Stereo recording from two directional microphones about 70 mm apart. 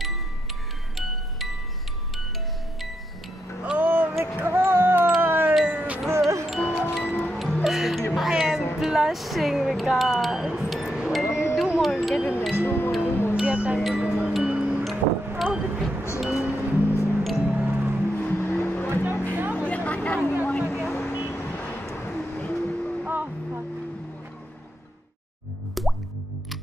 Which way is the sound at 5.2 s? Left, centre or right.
Right.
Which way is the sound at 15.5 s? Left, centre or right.
Centre.